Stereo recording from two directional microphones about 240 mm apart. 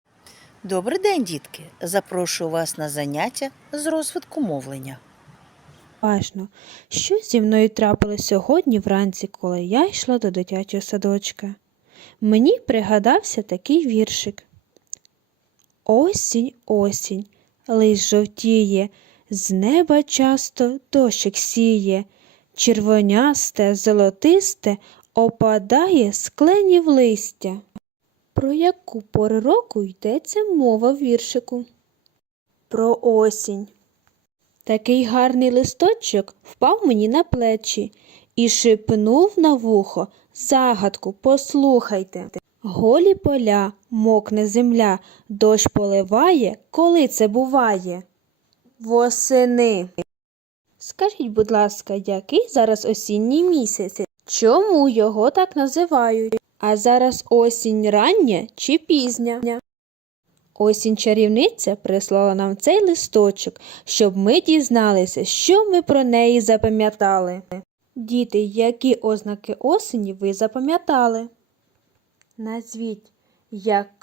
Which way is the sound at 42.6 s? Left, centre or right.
Right.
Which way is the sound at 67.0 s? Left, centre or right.
Right.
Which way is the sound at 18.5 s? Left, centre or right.
Right.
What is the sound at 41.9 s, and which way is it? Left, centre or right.
A woman's voice, centre.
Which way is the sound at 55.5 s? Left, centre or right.
Right.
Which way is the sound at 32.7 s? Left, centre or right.
Right.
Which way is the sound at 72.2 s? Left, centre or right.
Centre.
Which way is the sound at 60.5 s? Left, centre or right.
Right.